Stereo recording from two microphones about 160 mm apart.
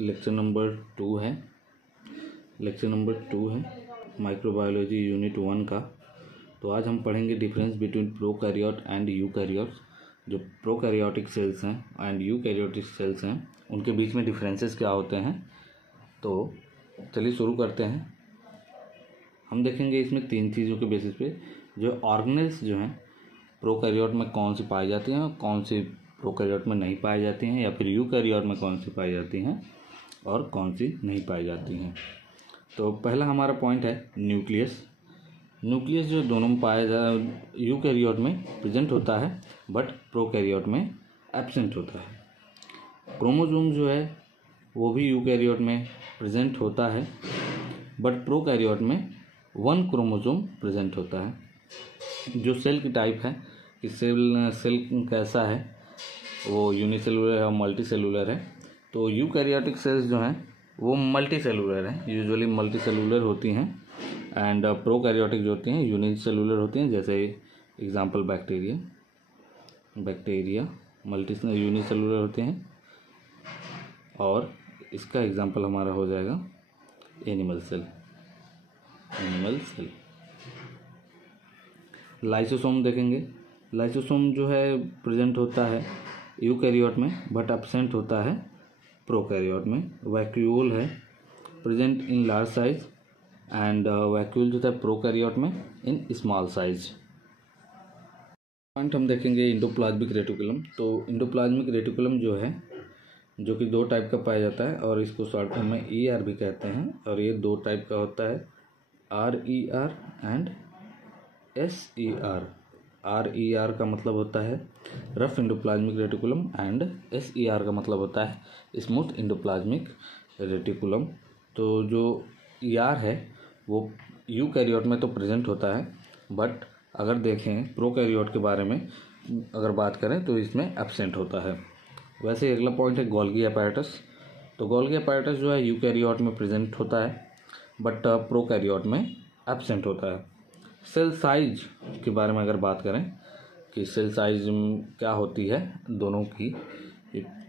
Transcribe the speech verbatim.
Lecture number two है lecture number two है microbiology unit one का। तो आज हम पढ़ेंगे difference between prokaryote and eukaryotes. जो प्रोकैरियोटिक सेल्स हैं एंड यूकैरियोटिक सेल्स हैं उनके बीच में डिफरेंसेस क्या होते हैं। तो चलिए शुरू करते हैं। हम देखेंगे इसमें तीन चीज़ों के बेसिस पे जो ऑर्गेनेल्स जो हैं प्रोकैरियोट में कौन सी पाई जाती हैं और कौन सी प्रोकैरियोट में नहीं पाई जाती हैं, या फिर यूकैरियोट में कौन सी पाई जाती हैं और कौन सी नहीं पाई जाती हैं। तो पहला हमारा पॉइंट है न्यूक्लियस। न्यूक्लियस जो दोनों में पाया जा यूकैरियोट में प्रेजेंट होता है बट प्रोकैरियोट में एब्सेंट होता है। क्रोमोसोम जो है वो भी यूकैरियोट में प्रेजेंट होता है बट प्रोकैरियोट में वन क्रोमोसोम प्रेजेंट होता है। जो सेल की टाइप है कि सेल सेल कैसा है, वो यूनिसेलुलर है और मल्टी सेलुलर है। तो यूकैरियोटिक सेल्स जो हैं वो मल्टी सेलुलर हैं, यूजुअली मल्टी सेलुलर होती हैं, एंड प्रोकैरियोटिक जो होती हैं यूनिसेलुलर होती हैं। जैसे example bacteria bacteria multi unicellular होते हैं, और इसका एग्जांपल हमारा हो जाएगा animal cell animal cell lysosome देखेंगे। लाइसोसोम जो है प्रेजेंट होता है यूकैरियोट में बट एब्सेंट होता है प्रोकैरियोट में। वैक्यूल है present in large size and vacuole जो था प्रोकैरियोट में इन स्मॉल साइज। पॉइंट हम देखेंगे इंडोप्लाज्मिक रेटिकुलम। तो इंडोप्लाज्मिक रेटिकुलम जो है जो कि दो टाइप का पाया जाता है और इसको शॉर्ट फॉर्म में ई आर भी कहते हैं, और ये दो टाइप का होता है R E R and S E R. R E R का मतलब होता है rough endoplasmic reticulum and S E R का मतलब होता है स्मूथ इंडोप्लाज्मिक रेटिकुलम। तो जो ई आर है वो यूकैरियोट में तो प्रेजेंट होता है बट अगर देखें प्रोकैरियोट के बारे में अगर बात करें तो इसमें एब्सेंट होता है। वैसे अगला पॉइंट है गोल्गी अपैरेटस। तो गोल्गी अपैरेटस जो है यूकैरियोट में प्रेजेंट होता है बट प्रोकैरियोट में एब्सेंट होता है। सेल साइज के बारे में अगर बात करें कि सेल साइज क्या होती है दोनों की,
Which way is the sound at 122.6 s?
35° right (ahead or behind).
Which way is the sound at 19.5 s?
50° right (ahead or behind).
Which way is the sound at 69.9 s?
40° right (ahead or behind).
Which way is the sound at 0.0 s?
45° right (ahead or behind).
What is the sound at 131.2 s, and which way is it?
Speech, 40° right (ahead or behind).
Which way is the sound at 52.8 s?
30° right (ahead or behind).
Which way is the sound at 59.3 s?
25° right (ahead or behind).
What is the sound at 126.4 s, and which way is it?
Speech, 35° right (ahead or behind).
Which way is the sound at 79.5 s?
40° right (ahead or behind).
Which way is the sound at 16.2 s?
20° right (ahead or behind).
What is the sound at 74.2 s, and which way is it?
Speech, 45° right (ahead or behind).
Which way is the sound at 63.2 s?
45° right (ahead or behind).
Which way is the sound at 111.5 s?
45° right (ahead or behind).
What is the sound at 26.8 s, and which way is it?
Speech, 50° right (ahead or behind).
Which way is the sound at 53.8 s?
45° right (ahead or behind).